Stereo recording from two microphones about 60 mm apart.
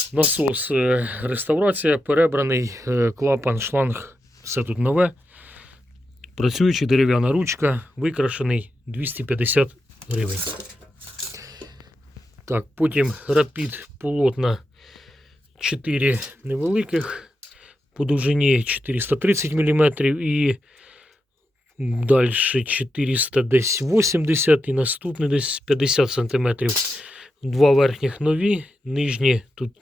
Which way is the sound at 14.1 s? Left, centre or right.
Centre.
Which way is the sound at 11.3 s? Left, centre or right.
Right.